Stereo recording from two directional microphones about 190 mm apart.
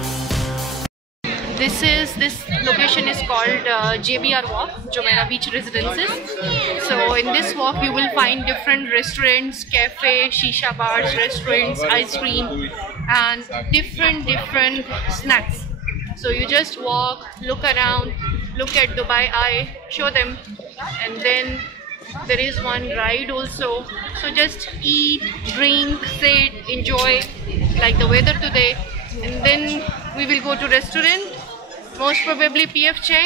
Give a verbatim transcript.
This is this location is called uh, J B R Walk, Jumeirah Beach Residences. So in this walk you will find different restaurants, cafe, shisha bars, restaurants, ice cream, and different different snacks. So you just walk, look around, look at Dubai Eye, show them, and then there is one ride also. So just eat, drink, sit, enjoy like the weather today, and then we will go to restaurant, most probably P F Chang.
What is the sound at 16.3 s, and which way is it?
A woman's voice, 15° left (ahead or behind).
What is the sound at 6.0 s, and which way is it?
Speech, 25° right (ahead or behind).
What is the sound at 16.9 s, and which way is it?
A man's voice, 20° left (ahead or behind).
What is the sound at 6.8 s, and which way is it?
A woman's voice, 10° left (ahead or behind).